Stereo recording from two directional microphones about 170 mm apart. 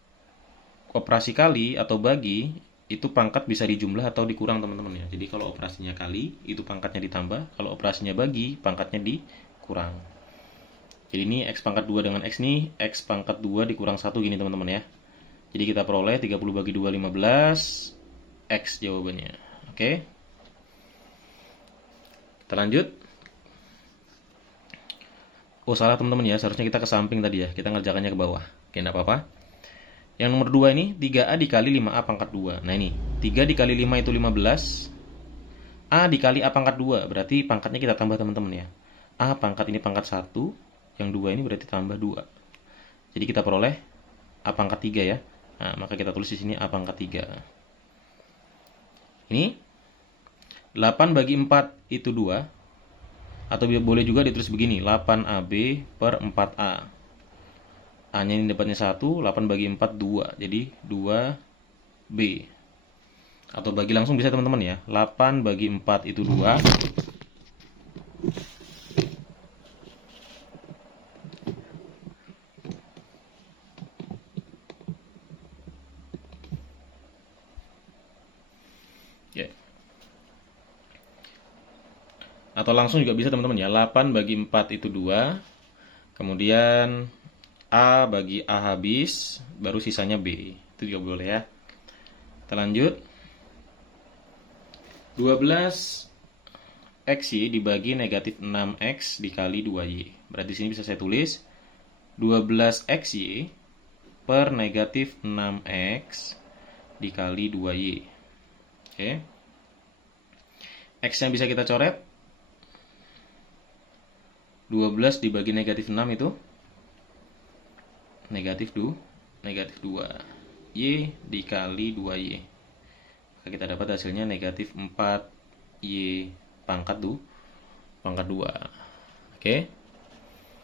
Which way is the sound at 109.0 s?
65° left (ahead or behind).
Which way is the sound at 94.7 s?
65° left (ahead or behind).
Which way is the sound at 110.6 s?
60° left (ahead or behind).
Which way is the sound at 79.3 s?
55° left (ahead or behind).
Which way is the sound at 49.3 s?
60° left (ahead or behind).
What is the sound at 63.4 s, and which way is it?
A man's voice, 65° left (ahead or behind).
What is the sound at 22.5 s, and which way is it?
Speech, 65° left (ahead or behind).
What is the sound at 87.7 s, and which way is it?
Speech, 60° left (ahead or behind).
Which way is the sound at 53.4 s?
60° left (ahead or behind).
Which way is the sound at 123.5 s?
60° left (ahead or behind).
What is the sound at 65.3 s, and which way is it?
Speech, 60° left (ahead or behind).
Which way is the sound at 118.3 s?
60° left (ahead or behind).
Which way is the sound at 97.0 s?
55° left (ahead or behind).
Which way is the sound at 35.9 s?
60° left (ahead or behind).